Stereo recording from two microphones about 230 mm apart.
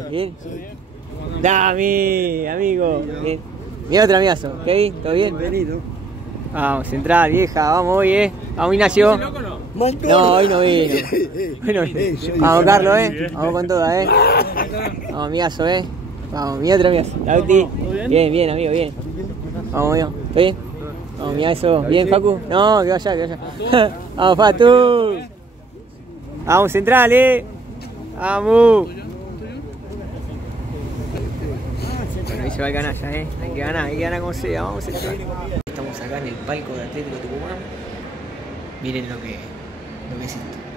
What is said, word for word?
Bien. Da, mi amigo. Bien. Mi otro amigazo. Kevin, ¿todo bien? Bienvenido. Vamos, central, vieja. Vamos hoy, eh. Vamos, Ignacio. No, hoy no vino. Hoy no vino. Vamos, Carlos, eh. Vamos con toda, eh. Vamos, amigazo, eh. Vamos, mi otro amigazo. Lauti. Bien, bien, amigo, bien. Vamos, bien. ¿Está bien? Vamos, amigazo. ¿Bien, Facu? No, que vaya, que vaya. Vamos, Fatu. Vamos, central, eh. Vamos. Bueno, ahí se va el canalla, eh. Hay que ganar, hay que ganar como sea. Vamos, central. Estamos acá en el palco de Atlético Tucumán. Miren lo que, lo que es esto.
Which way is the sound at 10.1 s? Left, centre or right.
Right.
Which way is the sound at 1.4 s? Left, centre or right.
Right.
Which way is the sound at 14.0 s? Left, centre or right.
Left.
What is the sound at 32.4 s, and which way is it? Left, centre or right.
Speech, centre.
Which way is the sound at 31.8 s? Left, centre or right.
Left.